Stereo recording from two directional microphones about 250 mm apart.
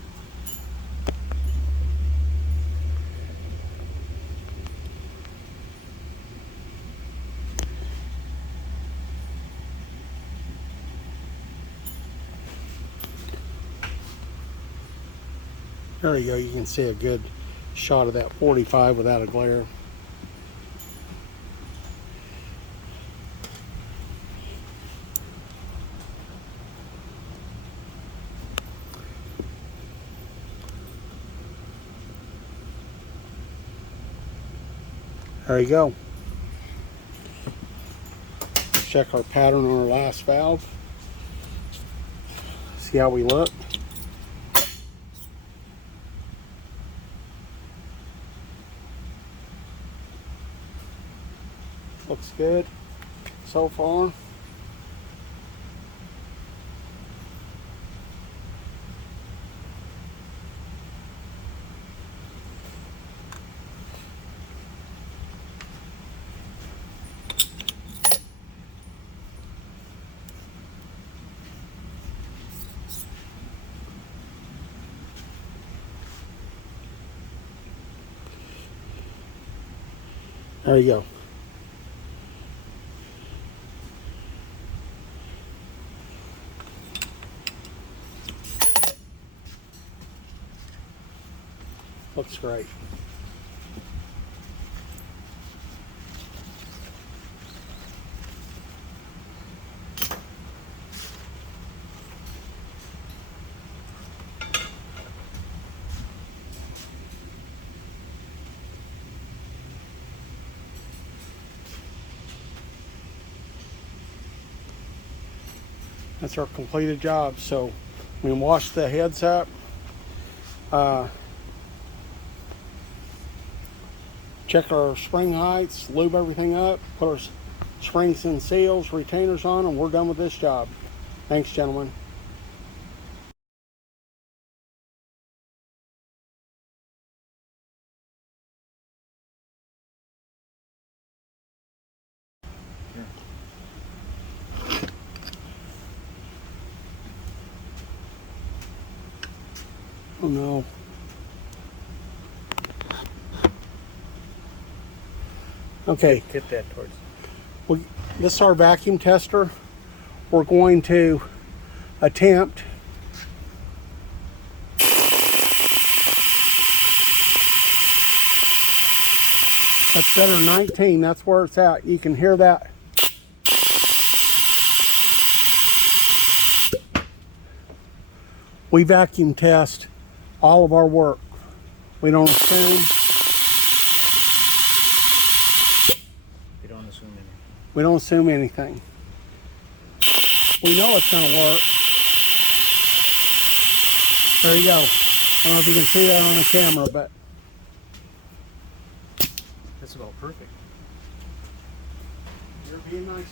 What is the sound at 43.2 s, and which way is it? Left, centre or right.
Keys jangling, centre.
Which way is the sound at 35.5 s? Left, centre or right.
Centre.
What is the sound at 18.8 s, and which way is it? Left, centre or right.
Speech, left.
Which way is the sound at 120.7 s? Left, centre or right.
Centre.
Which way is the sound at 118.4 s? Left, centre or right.
Centre.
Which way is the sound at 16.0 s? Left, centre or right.
Centre.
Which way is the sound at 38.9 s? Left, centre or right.
Left.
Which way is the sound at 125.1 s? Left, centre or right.
Left.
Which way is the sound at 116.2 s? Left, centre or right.
Centre.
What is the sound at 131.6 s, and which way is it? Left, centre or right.
Speech, centre.